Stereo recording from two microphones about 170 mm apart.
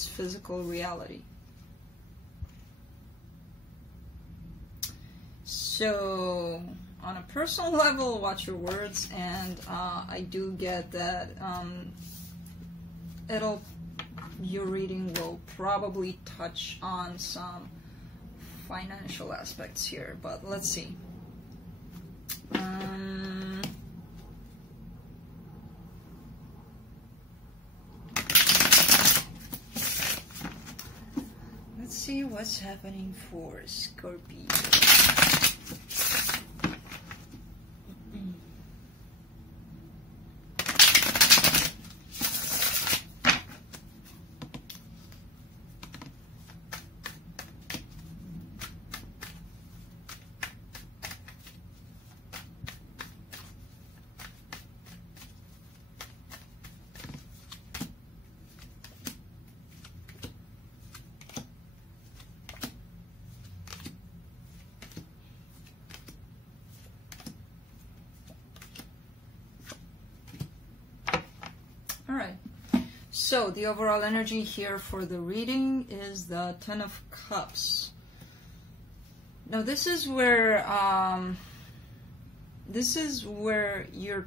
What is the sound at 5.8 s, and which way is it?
Speech, 15° left (ahead or behind).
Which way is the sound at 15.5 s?
10° left (ahead or behind).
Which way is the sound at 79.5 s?
15° left (ahead or behind).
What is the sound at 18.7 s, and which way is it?
Speech, centre (ahead or behind).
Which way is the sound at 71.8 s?
Centre (ahead or behind).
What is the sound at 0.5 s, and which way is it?
Speech, 15° left (ahead or behind).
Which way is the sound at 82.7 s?
10° left (ahead or behind).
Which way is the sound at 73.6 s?
20° left (ahead or behind).